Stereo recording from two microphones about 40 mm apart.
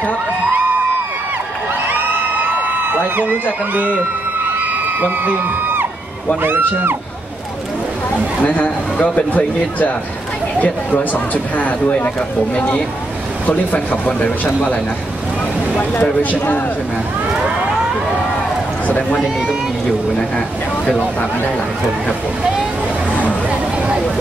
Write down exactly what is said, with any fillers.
ครับหลายคนรู้จักกันดีวันตีน One Direction นะฮะก็เป็นเพลงฮิตจาก Get หนึ่งร้อยสองจุดห้า ด้วยนะครับผมในนี้เขาเรียกแฟนคลับ One Direction ว่าอะไรนะ Direction ใช่ไหมแสดงว่าในนี้ต้องมีอยู่นะฮะไปลองตามกันได้หลายคนครับผม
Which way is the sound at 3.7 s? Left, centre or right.
Right.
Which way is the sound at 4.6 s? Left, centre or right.
Right.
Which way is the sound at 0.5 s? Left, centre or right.
Right.